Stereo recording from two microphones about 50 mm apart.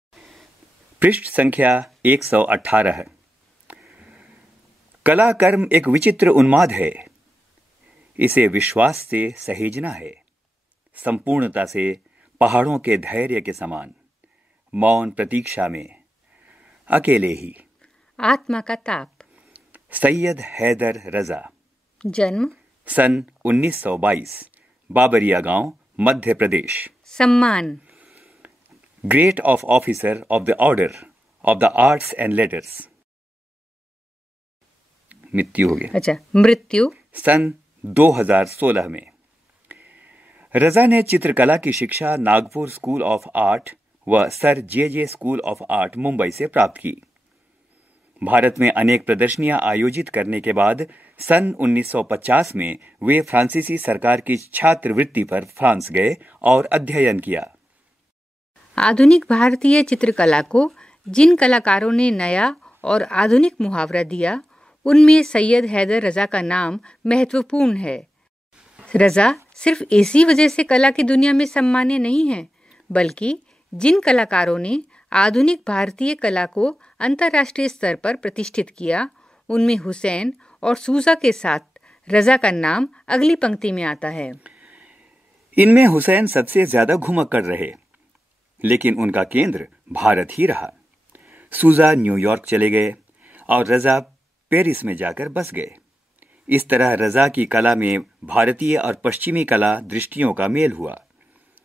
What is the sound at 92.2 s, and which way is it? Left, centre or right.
Speech, right.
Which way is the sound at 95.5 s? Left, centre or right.
Right.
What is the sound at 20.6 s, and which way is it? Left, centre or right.
Speech, right.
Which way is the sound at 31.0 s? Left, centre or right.
Right.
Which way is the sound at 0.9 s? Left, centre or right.
Right.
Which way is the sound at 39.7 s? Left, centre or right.
Right.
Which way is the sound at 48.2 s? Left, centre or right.
Right.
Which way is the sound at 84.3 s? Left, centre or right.
Right.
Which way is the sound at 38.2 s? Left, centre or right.
Right.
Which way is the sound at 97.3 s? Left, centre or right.
Right.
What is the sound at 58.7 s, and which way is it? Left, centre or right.
Speech, centre.